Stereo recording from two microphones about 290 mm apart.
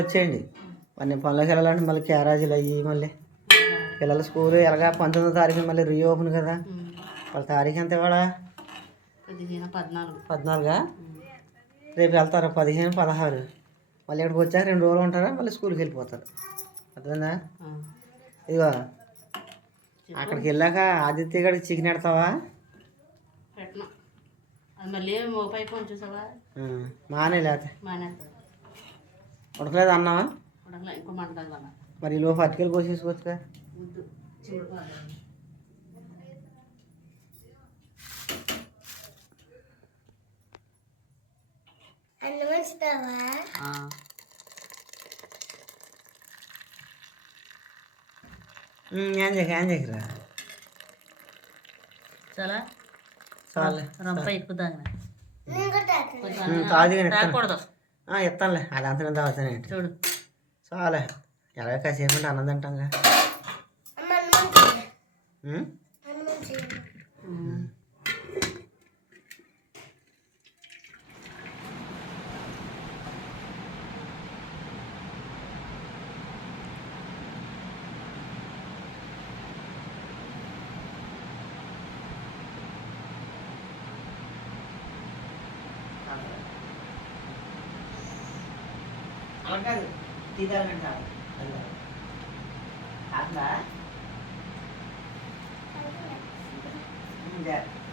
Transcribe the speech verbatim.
వచ్చేయండి మరి పనులకు వెళ్ళాలంటే మళ్ళీ క్యారేజీలు అయ్యి మళ్ళీ పిల్లల స్కూల్ ఎలాగా పంతొమ్మిదో తారీఖు మళ్ళీ రీఓపెన్ కదా. వాళ్ళ తారీఖు ఎంత ఇవాళ పద్నాలుగు పద్నాలుగా రేపు వెళ్తారు పదిహేను పదహారు మళ్ళీ ఇక్కడికి వచ్చాక రెండు రోజులు ఉంటారా మళ్ళీ స్కూల్కి వెళ్ళిపోతారు. అర్థమైందా? ఇదిగో అక్కడికి వెళ్ళాక ఆదిత్య గడికి చికెన్ పెడతావా? మానే లేకపోతే ఉడకలేదు అన్నావా? మరి లో పట్టుకెళ్ళి కోసేసుకోవచ్చుగా. ఏం చేక ఏం చేకరా చాలా చాలా రంప ఎక్కువ తాగకూడదు. ఇస్తానులే అది అంత తాగుతానే చూడు చాలా ఎలాగ కాసేపు అంటే అన్నం తింటాంగా. అలా కాదు తీదాలంట కాదా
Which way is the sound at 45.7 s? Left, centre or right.
Centre.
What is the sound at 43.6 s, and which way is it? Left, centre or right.
Speech, centre.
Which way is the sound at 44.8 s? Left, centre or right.
Right.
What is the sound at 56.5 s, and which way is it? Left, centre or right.
Speech, centre.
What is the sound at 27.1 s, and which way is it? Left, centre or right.
Speech, centre.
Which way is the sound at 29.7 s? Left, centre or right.
Centre.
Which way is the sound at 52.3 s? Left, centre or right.
Centre.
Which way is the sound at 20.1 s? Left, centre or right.
Centre.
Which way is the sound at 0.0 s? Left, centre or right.
Centre.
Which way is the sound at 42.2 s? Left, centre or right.
Right.